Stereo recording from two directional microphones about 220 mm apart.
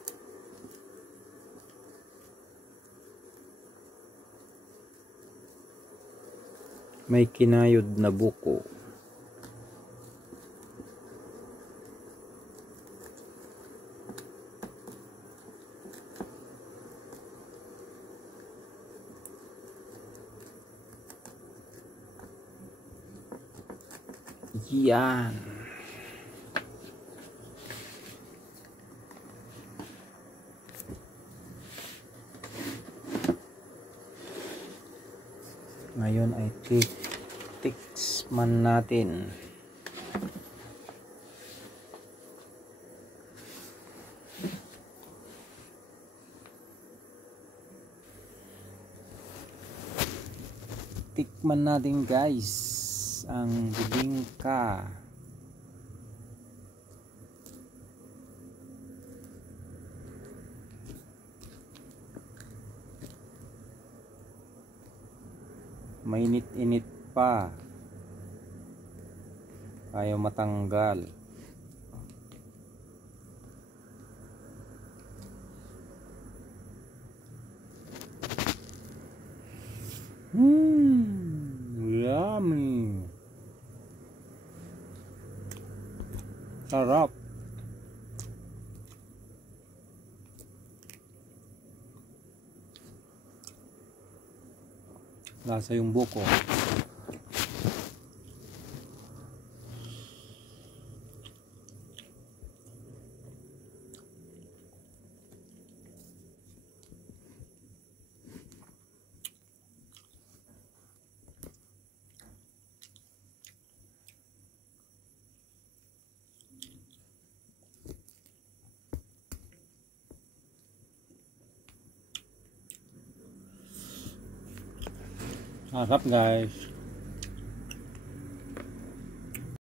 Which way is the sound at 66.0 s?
20° right (ahead or behind).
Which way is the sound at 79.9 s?
20° right (ahead or behind).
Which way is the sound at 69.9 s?
15° right (ahead or behind).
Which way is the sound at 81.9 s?
20° right (ahead or behind).